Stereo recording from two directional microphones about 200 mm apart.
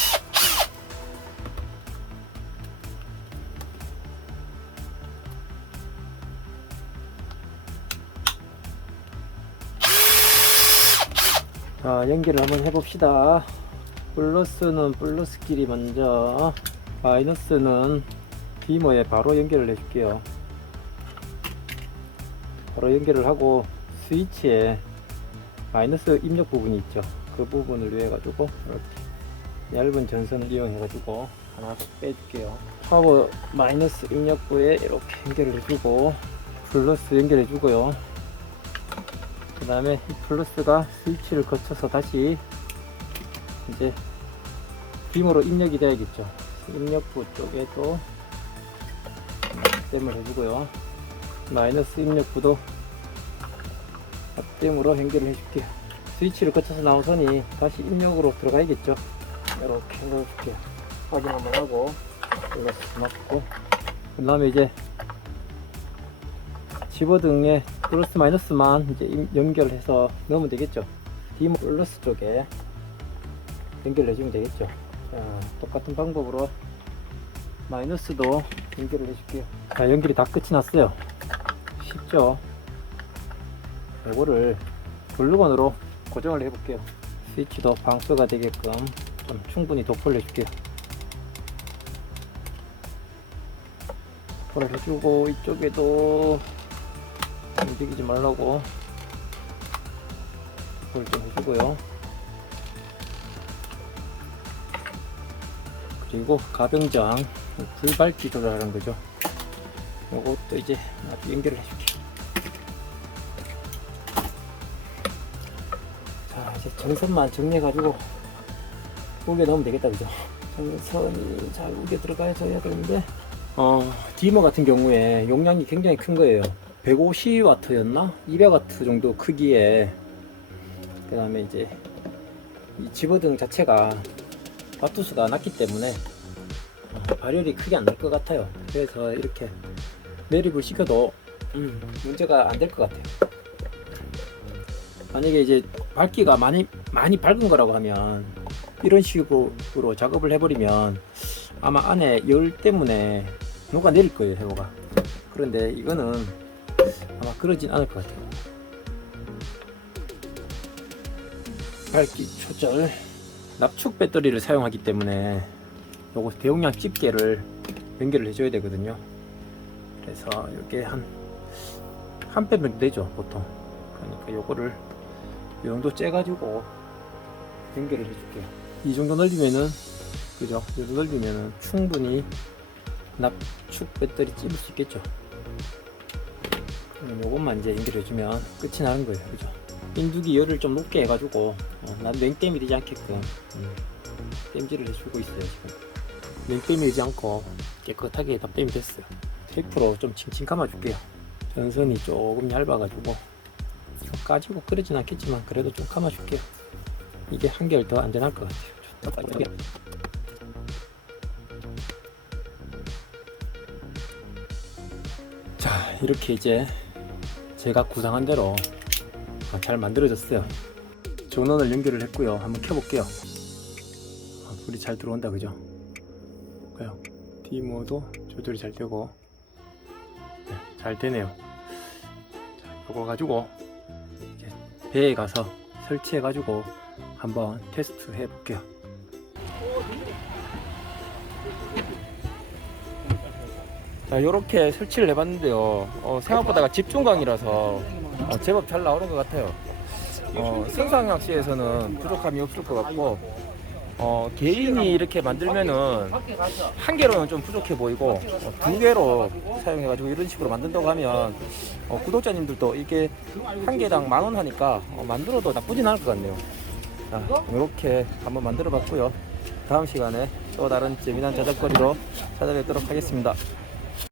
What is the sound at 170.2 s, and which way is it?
Speech, 10° left (ahead or behind).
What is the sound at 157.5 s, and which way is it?
Speech, 25° left (ahead or behind).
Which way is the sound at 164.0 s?
5° left (ahead or behind).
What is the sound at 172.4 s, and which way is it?
Speech, 15° left (ahead or behind).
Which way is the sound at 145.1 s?
45° left (ahead or behind).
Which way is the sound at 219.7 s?
30° left (ahead or behind).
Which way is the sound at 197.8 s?
25° left (ahead or behind).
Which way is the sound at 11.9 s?
25° left (ahead or behind).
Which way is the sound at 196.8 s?
15° left (ahead or behind).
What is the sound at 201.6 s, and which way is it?
Speech, 35° left (ahead or behind).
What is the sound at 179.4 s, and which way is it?
Speech, 20° left (ahead or behind).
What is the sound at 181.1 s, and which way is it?
Speech, centre (ahead or behind).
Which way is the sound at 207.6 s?
30° left (ahead or behind).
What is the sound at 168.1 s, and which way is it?
Speech, centre (ahead or behind).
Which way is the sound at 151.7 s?
40° left (ahead or behind).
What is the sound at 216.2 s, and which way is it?
Speech, 25° left (ahead or behind).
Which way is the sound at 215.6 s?
25° left (ahead or behind).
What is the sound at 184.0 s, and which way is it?
Speech, 25° left (ahead or behind).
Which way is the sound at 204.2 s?
30° left (ahead or behind).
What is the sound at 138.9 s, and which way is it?
Speech, 25° left (ahead or behind).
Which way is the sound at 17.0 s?
40° left (ahead or behind).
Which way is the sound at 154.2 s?
30° left (ahead or behind).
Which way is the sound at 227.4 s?
10° left (ahead or behind).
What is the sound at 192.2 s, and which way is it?
Speech, 35° left (ahead or behind).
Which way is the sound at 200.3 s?
10° left (ahead or behind).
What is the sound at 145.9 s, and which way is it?
Speech, 30° left (ahead or behind).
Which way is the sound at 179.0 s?
Centre (ahead or behind).